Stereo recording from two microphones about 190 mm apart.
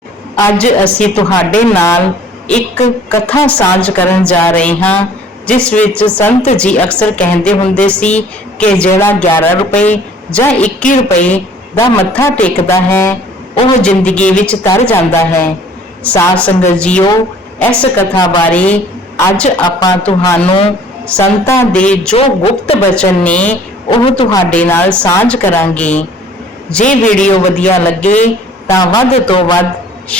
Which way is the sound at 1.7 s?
15° left (ahead or behind).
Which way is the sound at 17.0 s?
20° left (ahead or behind).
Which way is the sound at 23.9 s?
25° left (ahead or behind).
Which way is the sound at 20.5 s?
30° left (ahead or behind).